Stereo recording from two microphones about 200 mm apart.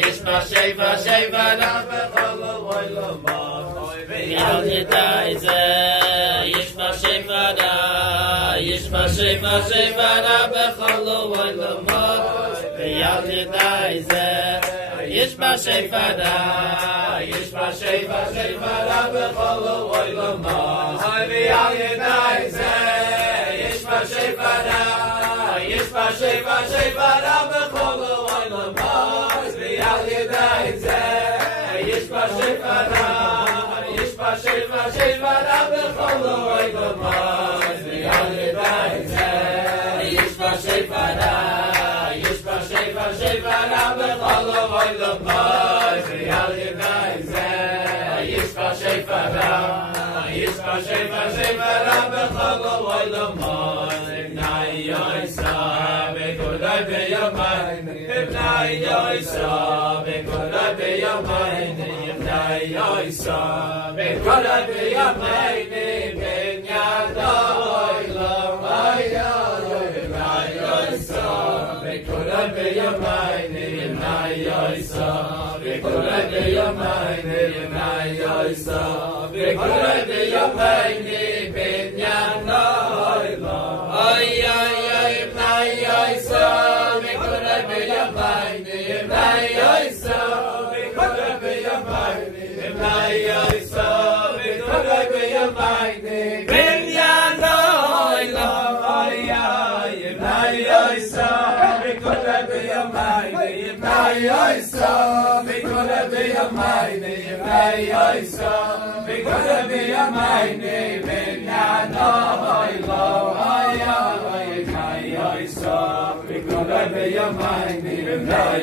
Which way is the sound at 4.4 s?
35° right (ahead or behind).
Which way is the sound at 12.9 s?
40° right (ahead or behind).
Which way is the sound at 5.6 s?
35° right (ahead or behind).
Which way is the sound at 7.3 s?
30° right (ahead or behind).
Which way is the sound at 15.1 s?
40° right (ahead or behind).